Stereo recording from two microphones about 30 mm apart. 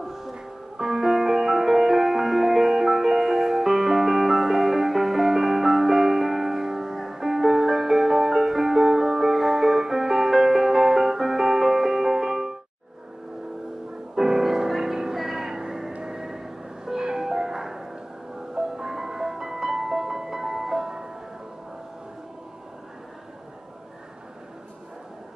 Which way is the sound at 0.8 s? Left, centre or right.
Centre.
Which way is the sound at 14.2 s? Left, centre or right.
Centre.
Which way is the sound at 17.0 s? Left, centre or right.
Right.